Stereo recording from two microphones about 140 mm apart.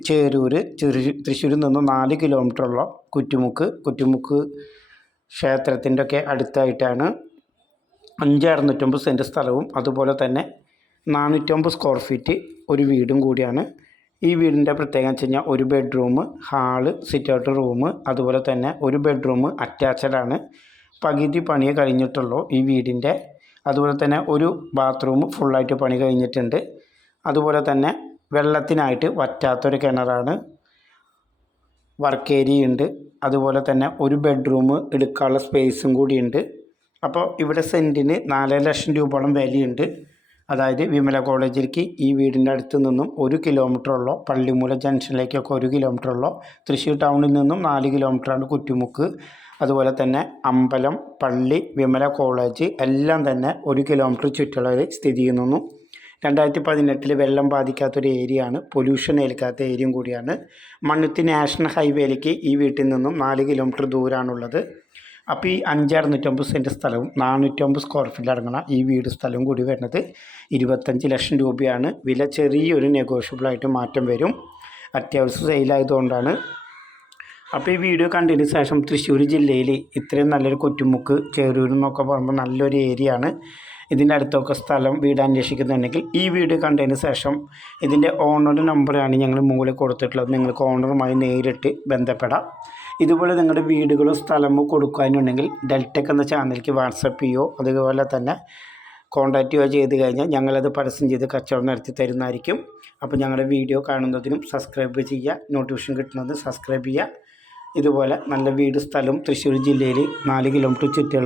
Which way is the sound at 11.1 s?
25° left (ahead or behind).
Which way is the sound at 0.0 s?
Centre (ahead or behind).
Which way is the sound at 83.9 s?
10° right (ahead or behind).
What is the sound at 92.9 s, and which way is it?
Speech, 15° right (ahead or behind).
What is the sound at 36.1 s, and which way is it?
Speech, 5° left (ahead or behind).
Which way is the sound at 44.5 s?
5° right (ahead or behind).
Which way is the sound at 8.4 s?
Centre (ahead or behind).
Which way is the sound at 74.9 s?
15° left (ahead or behind).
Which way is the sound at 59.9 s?
5° right (ahead or behind).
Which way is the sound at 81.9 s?
5° right (ahead or behind).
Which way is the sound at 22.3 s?
5° left (ahead or behind).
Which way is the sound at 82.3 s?
10° left (ahead or behind).